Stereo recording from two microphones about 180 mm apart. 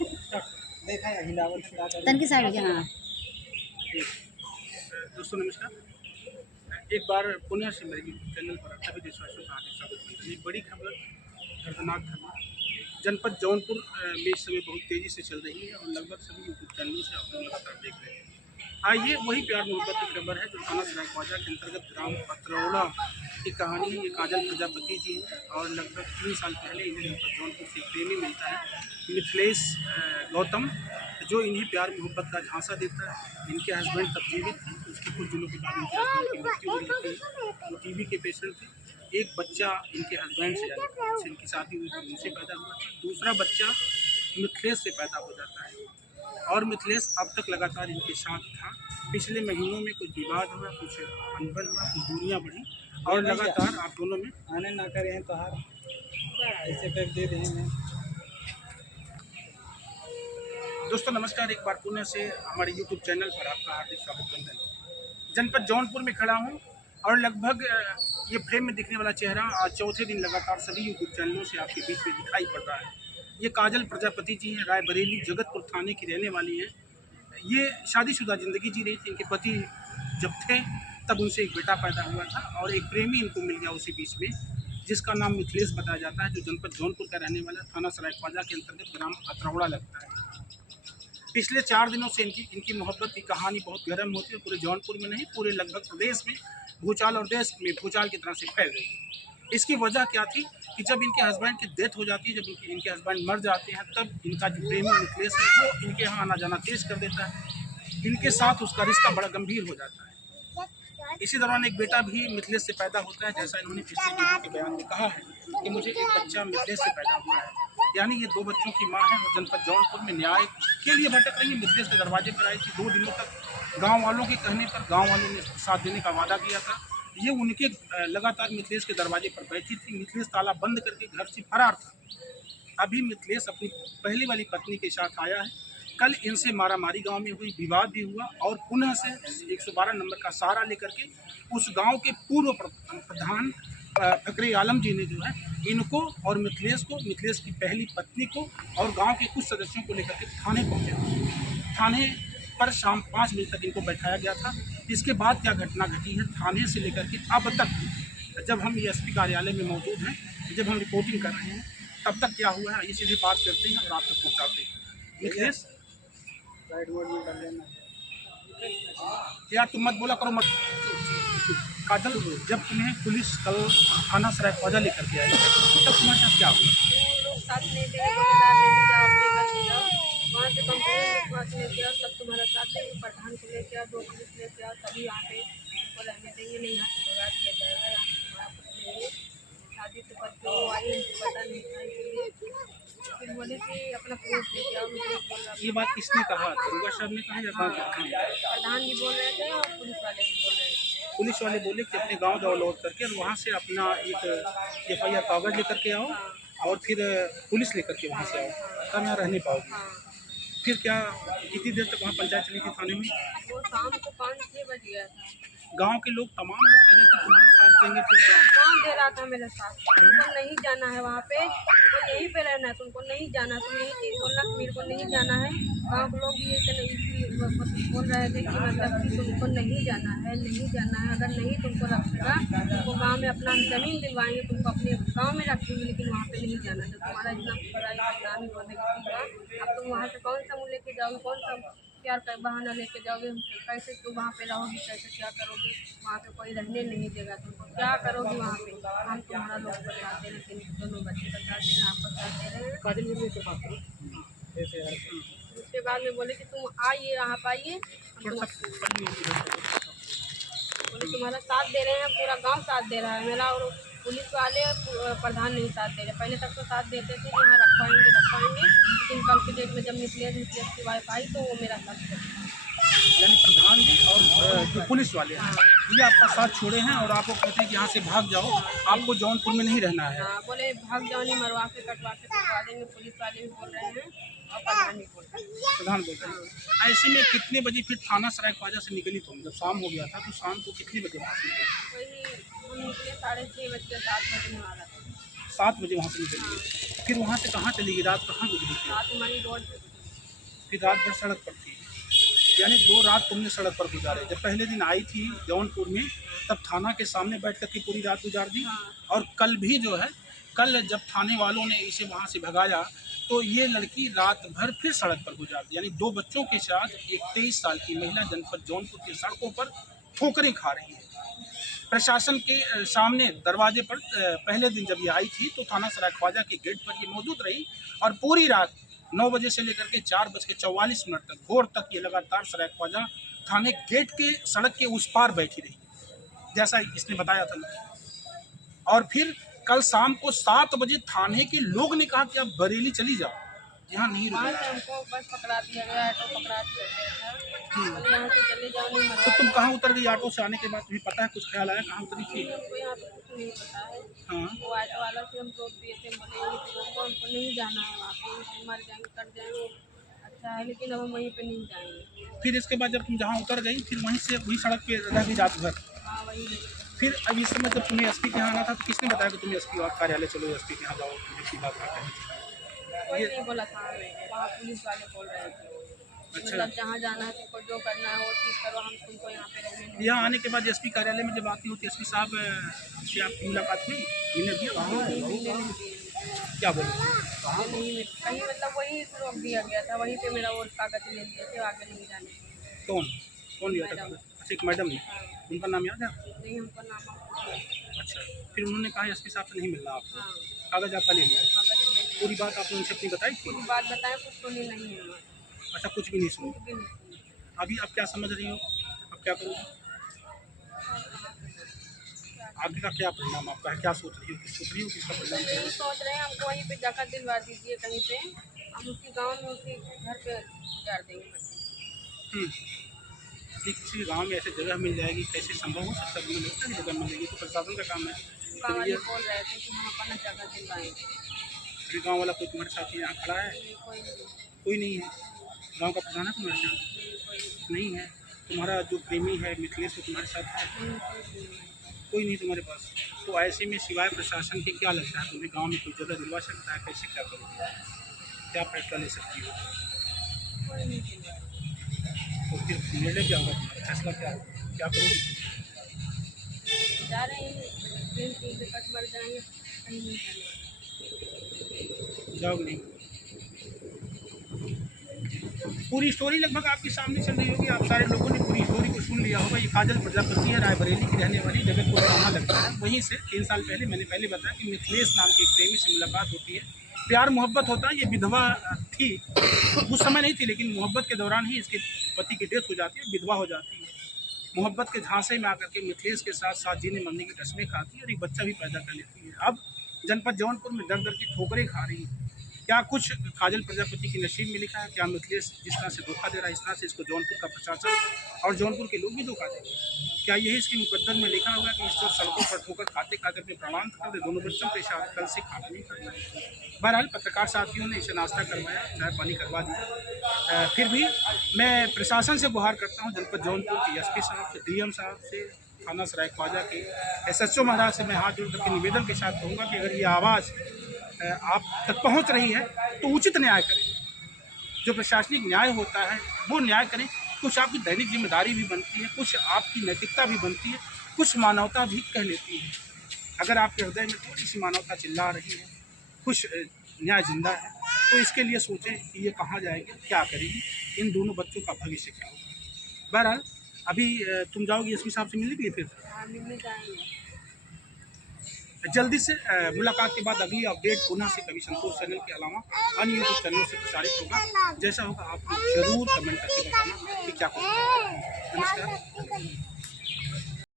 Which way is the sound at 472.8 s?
15° left (ahead or behind).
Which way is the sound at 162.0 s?
10° left (ahead or behind).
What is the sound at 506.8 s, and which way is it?
Speech, 15° left (ahead or behind).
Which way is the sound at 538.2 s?
15° left (ahead or behind).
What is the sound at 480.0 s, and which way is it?
Speech, 15° left (ahead or behind).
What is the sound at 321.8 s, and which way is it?
A man's voice, 20° left (ahead or behind).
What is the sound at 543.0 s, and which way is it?
Speech, 15° left (ahead or behind).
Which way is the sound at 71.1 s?
15° left (ahead or behind).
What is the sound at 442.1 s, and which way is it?
Speech, 15° left (ahead or behind).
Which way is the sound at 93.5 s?
15° left (ahead or behind).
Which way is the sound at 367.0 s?
20° left (ahead or behind).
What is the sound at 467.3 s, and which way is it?
Vehicle, 15° left (ahead or behind).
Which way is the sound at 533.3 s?
15° left (ahead or behind).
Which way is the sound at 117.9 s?
15° left (ahead or behind).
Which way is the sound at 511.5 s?
10° left (ahead or behind).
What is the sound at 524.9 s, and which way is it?
Speech, 15° left (ahead or behind).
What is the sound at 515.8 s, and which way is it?
Speech, 15° left (ahead or behind).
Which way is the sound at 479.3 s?
35° right (ahead or behind).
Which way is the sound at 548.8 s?
15° left (ahead or behind).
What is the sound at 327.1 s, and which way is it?
A man's voice, 20° left (ahead or behind).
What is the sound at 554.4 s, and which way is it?
Speech, 10° right (ahead or behind).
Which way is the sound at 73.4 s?
10° left (ahead or behind).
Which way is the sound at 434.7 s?
15° left (ahead or behind).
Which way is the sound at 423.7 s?
15° left (ahead or behind).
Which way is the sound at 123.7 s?
15° left (ahead or behind).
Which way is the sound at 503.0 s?
15° left (ahead or behind).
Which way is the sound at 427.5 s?
Centre (ahead or behind).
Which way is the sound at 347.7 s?
25° right (ahead or behind).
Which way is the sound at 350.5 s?
15° left (ahead or behind).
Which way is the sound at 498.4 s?
15° left (ahead or behind).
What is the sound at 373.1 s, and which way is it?
Speech, 5° left (ahead or behind).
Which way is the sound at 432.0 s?
10° left (ahead or behind).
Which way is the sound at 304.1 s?
15° left (ahead or behind).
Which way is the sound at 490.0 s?
15° left (ahead or behind).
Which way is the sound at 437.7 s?
5° left (ahead or behind).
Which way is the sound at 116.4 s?
20° left (ahead or behind).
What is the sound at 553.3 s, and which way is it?
Speech, 10° left (ahead or behind).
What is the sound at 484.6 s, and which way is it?
Speech, 15° left (ahead or behind).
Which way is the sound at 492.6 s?
15° left (ahead or behind).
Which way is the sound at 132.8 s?
15° left (ahead or behind).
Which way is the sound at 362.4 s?
15° left (ahead or behind).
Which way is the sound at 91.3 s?
15° left (ahead or behind).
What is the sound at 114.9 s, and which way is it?
Speech, 40° left (ahead or behind).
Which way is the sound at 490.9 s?
15° left (ahead or behind).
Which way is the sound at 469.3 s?
15° left (ahead or behind).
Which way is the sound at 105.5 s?
5° left (ahead or behind).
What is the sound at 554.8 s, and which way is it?
Speech, 15° left (ahead or behind).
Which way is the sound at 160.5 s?
15° left (ahead or behind).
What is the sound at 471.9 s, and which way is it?
Cough, 35° right (ahead or behind).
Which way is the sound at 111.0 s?
15° left (ahead or behind).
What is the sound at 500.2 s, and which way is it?
Speech, 15° left (ahead or behind).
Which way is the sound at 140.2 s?
15° left (ahead or behind).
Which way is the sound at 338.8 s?
20° left (ahead or behind).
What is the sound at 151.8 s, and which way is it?
Speech, 15° left (ahead or behind).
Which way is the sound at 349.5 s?
15° left (ahead or behind).